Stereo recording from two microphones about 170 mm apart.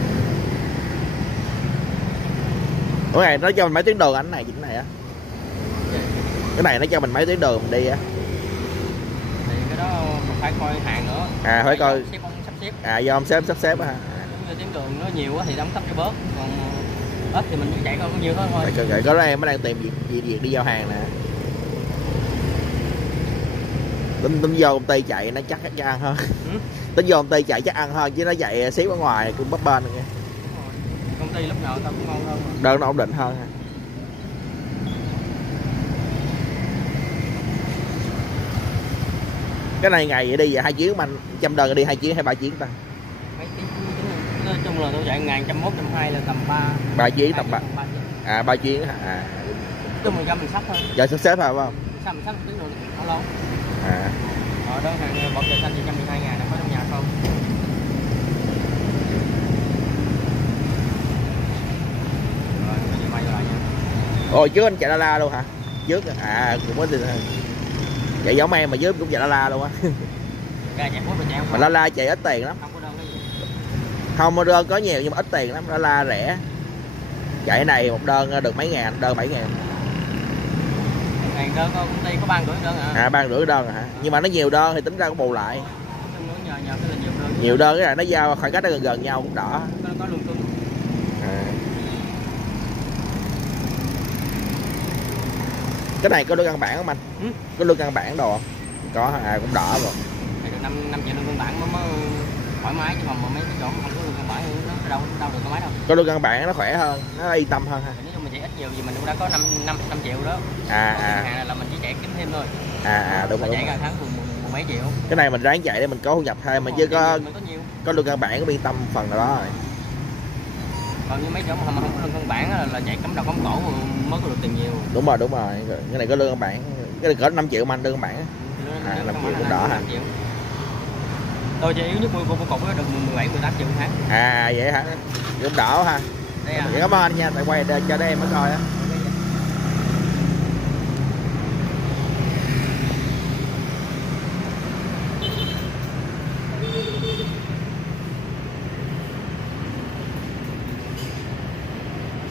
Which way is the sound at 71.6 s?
20° left (ahead or behind).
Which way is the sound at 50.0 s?
20° right (ahead or behind).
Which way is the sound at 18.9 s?
25° left (ahead or behind).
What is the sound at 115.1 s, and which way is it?
A man's voice, 20° left (ahead or behind).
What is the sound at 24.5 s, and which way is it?
Speech, 20° left (ahead or behind).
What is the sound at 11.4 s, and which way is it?
Speech, 15° left (ahead or behind).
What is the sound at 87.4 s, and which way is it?
Speech, 25° left (ahead or behind).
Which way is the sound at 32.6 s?
15° left (ahead or behind).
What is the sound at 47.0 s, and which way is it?
Speech, 10° left (ahead or behind).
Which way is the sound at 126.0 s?
25° left (ahead or behind).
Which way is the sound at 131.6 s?
Centre (ahead or behind).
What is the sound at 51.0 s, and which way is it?
Speech, 20° left (ahead or behind).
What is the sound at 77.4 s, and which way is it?
Speech, 20° left (ahead or behind).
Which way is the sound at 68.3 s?
25° left (ahead or behind).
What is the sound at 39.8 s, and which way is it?
Speech, 15° left (ahead or behind).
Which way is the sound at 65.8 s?
15° left (ahead or behind).